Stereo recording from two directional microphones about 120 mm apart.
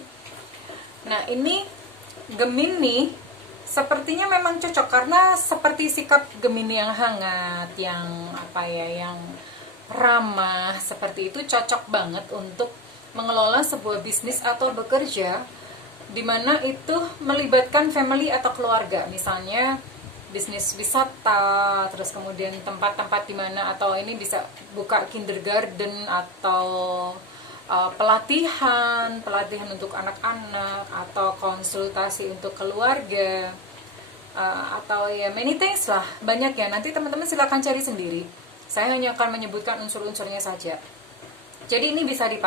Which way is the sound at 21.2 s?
35° right (ahead or behind).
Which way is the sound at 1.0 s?
45° right (ahead or behind).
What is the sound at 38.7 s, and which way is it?
Speech, 35° right (ahead or behind).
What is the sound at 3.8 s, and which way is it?
Speech, 30° right (ahead or behind).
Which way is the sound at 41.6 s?
30° right (ahead or behind).